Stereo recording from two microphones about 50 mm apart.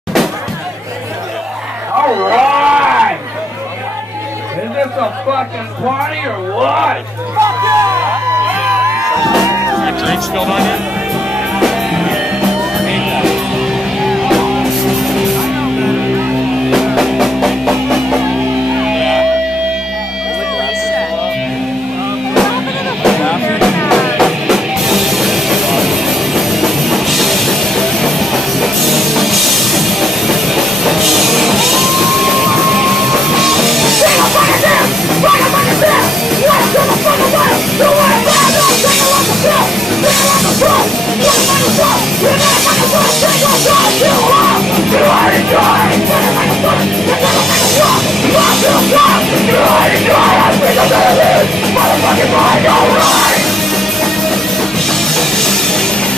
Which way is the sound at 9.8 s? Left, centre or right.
Centre.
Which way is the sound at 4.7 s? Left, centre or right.
Centre.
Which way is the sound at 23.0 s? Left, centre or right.
Centre.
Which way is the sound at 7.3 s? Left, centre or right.
Right.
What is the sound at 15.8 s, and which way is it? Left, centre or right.
Music, centre.